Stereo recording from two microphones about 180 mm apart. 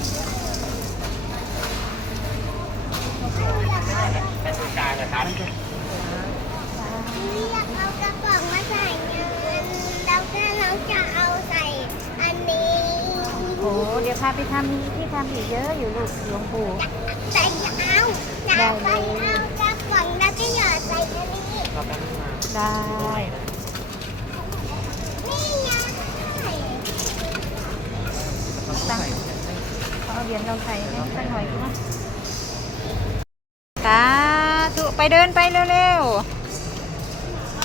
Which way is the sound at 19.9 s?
40° left (ahead or behind).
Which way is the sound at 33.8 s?
Centre (ahead or behind).